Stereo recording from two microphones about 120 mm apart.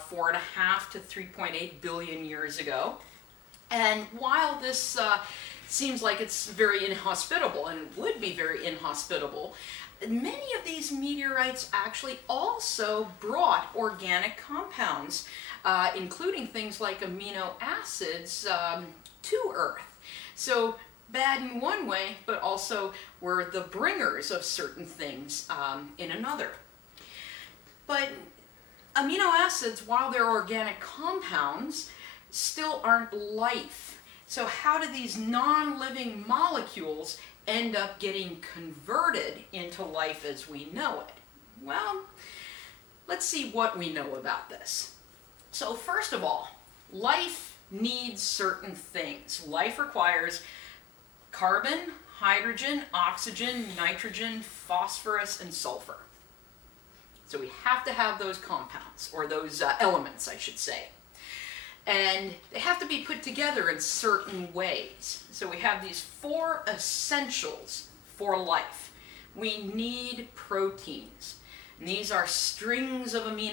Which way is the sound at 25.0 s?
45° right (ahead or behind).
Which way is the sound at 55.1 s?
30° right (ahead or behind).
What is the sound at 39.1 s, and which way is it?
Speech, 45° right (ahead or behind).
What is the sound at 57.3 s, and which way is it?
A woman's voice, 35° right (ahead or behind).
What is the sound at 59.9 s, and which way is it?
A woman's voice, 35° right (ahead or behind).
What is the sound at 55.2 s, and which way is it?
Speech, 30° right (ahead or behind).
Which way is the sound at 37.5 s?
50° right (ahead or behind).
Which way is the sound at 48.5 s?
30° right (ahead or behind).